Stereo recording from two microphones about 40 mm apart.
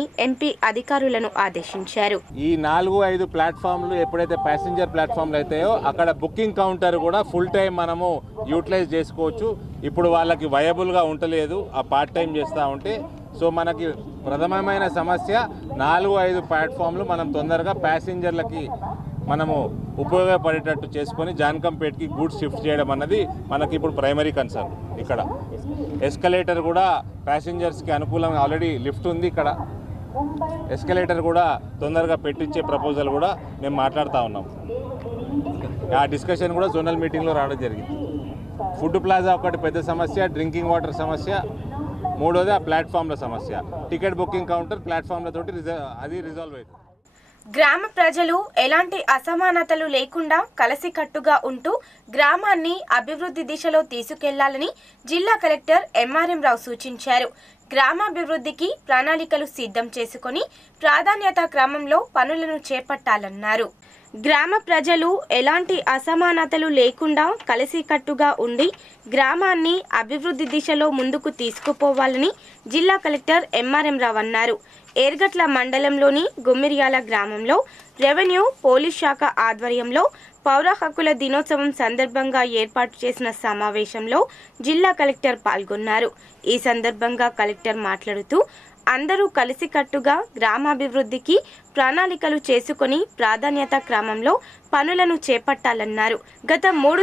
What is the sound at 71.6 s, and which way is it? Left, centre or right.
Speech, centre.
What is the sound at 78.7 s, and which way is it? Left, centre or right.
A woman's voice, centre.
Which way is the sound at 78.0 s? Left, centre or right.
Centre.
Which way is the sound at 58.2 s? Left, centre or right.
Centre.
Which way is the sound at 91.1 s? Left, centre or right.
Centre.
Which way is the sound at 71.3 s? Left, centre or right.
Centre.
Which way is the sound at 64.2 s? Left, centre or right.
Centre.